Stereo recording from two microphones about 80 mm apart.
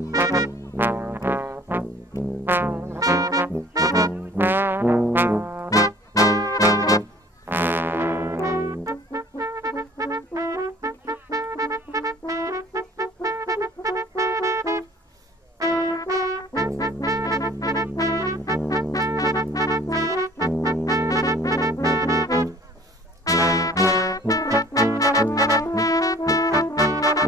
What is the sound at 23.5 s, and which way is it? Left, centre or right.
Brass instrument, left.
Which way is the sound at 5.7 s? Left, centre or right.
Left.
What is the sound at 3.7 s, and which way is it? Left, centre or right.
Music, right.